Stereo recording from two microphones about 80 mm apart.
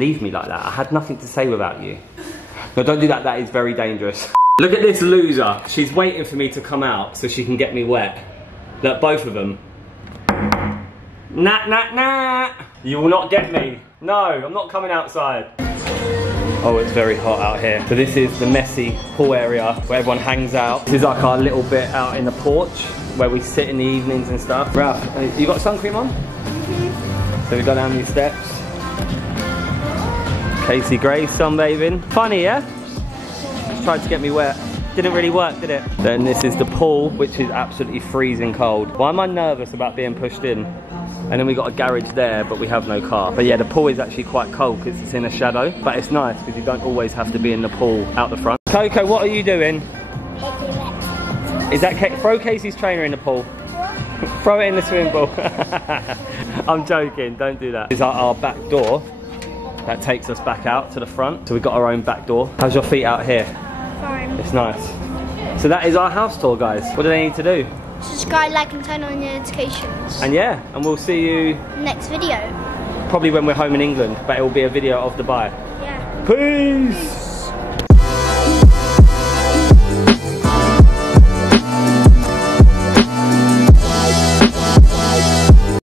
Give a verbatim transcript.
Leave me like that. I had nothing to say without you. No, don't do that. That is very dangerous. Look at this loser. She's waiting for me to come out so she can get me wet. Look, both of them. Nah, nah, nah. You will not get me. No, I'm not coming outside. Oh, it's very hot out here. So this is the messy pool area where everyone hangs out. This is like our little bit out in the porch where we sit in the evenings and stuff. Ralph, you got sun cream on? Mm-hmm. So we go down these steps. Casey Gray sunbathing. Funny, yeah? Just tried to get me wet. Didn't really work, did it? Then this is the pool, which is absolutely freezing cold. Why am I nervous about being pushed in? And then we got a garage there, but we have no car. But yeah, the pool is actually quite cold because it's in a shadow. But it's nice because you don't always have to be in the pool out the front. Coco, what are you doing? Is that K throw Casey's trainer in the pool? Throw it in the swimming pool. I'm joking, don't do that. This is our, our back door that takes us back out to the front. So we've got our own back door. How's your feet out here? Fine. It's nice. So that is our house tour, guys. What do they need to do? Subscribe, like and turn on your notifications. And yeah, and we'll see you next video. Probably when we're home in England, but it will be a video of Dubai. Yeah. Peace! Peace.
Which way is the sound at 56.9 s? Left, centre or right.
Centre.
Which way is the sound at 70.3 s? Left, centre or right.
Centre.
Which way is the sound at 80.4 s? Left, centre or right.
Centre.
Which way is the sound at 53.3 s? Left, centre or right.
Right.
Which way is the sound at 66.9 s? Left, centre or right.
Right.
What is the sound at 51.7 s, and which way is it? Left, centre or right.
Speech, left.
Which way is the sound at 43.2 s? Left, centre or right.
Left.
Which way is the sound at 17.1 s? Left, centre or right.
Centre.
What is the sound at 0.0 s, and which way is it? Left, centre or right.
Speech, centre.